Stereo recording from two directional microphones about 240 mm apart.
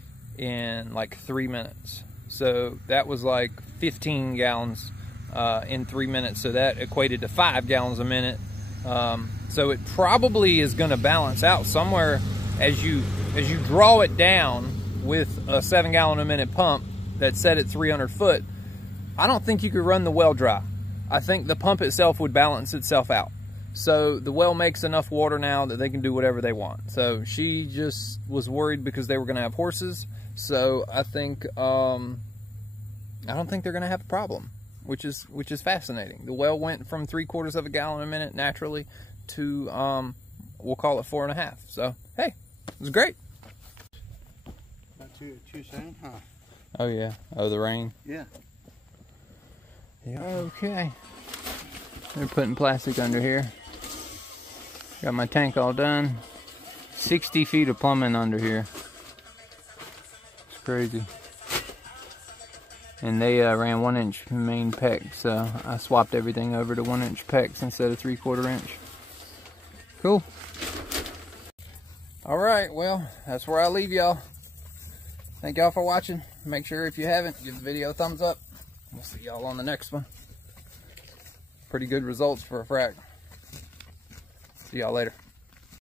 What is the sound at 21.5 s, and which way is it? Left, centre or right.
Speech, centre.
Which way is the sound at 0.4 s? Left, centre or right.
Centre.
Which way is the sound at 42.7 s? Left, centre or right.
Centre.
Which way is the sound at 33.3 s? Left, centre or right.
Centre.